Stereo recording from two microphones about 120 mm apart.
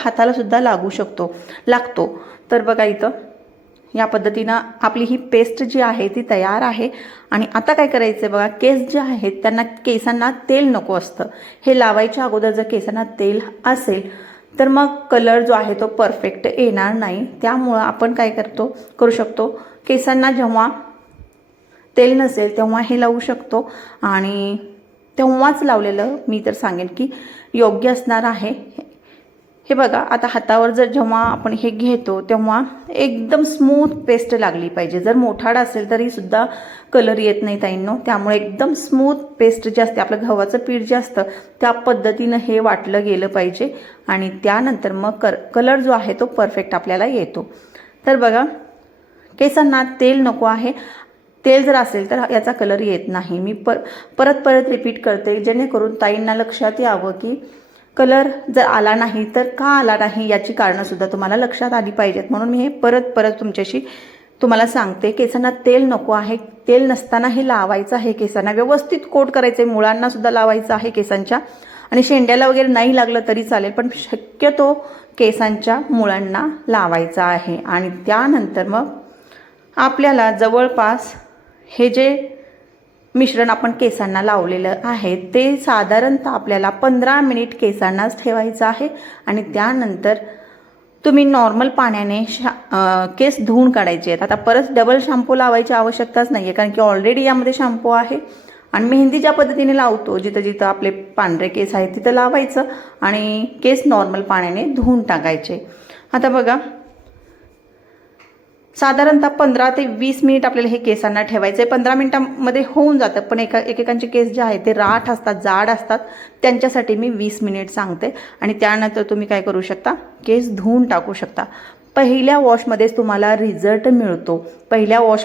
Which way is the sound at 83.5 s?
15° left (ahead or behind).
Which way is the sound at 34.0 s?
5° left (ahead or behind).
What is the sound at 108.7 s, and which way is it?
A woman's voice, 5° left (ahead or behind).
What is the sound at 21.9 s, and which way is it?
A woman's voice, 15° left (ahead or behind).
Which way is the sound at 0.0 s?
Centre (ahead or behind).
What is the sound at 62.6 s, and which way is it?
Speech, 15° left (ahead or behind).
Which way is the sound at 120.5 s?
25° left (ahead or behind).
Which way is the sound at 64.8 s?
15° left (ahead or behind).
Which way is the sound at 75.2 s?
10° left (ahead or behind).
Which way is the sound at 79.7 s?
Centre (ahead or behind).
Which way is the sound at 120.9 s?
5° left (ahead or behind).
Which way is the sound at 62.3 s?
30° left (ahead or behind).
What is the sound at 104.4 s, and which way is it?
A woman's voice, 15° left (ahead or behind).